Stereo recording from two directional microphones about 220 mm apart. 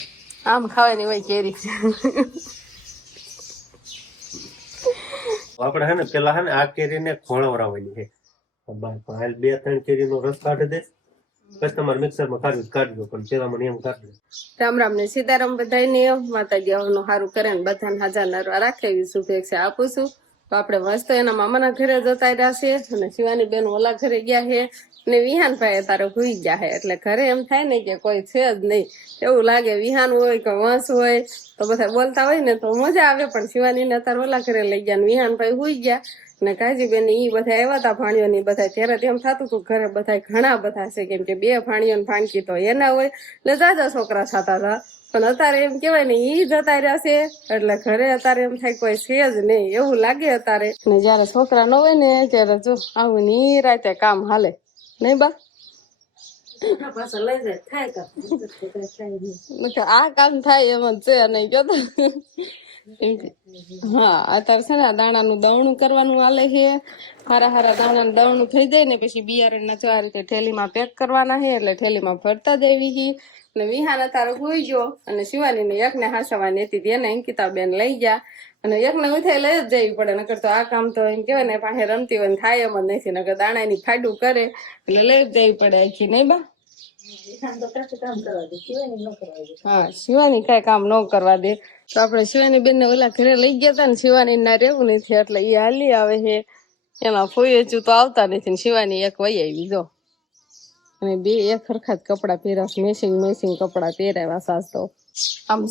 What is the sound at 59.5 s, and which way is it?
A woman's voice, 20° left (ahead or behind).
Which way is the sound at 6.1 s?
15° left (ahead or behind).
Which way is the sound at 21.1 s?
20° right (ahead or behind).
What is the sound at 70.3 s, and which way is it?
A woman's voice, 10° left (ahead or behind).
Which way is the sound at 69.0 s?
75° left (ahead or behind).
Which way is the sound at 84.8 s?
30° left (ahead or behind).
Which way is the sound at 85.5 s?
65° left (ahead or behind).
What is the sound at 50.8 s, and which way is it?
Speech, 20° left (ahead or behind).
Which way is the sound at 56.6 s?
20° left (ahead or behind).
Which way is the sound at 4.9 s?
5° left (ahead or behind).